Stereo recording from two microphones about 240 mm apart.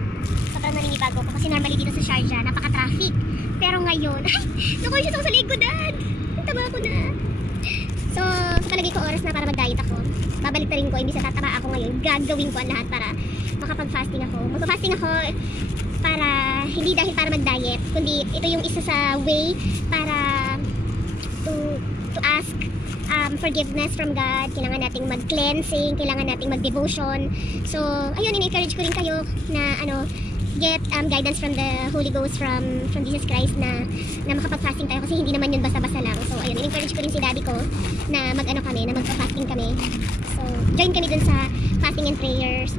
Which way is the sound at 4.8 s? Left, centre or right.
Centre.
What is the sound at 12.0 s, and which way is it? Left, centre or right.
A child's voice, centre.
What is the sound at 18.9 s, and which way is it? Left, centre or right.
A child's voice, centre.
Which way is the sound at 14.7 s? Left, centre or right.
Centre.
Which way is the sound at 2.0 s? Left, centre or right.
Left.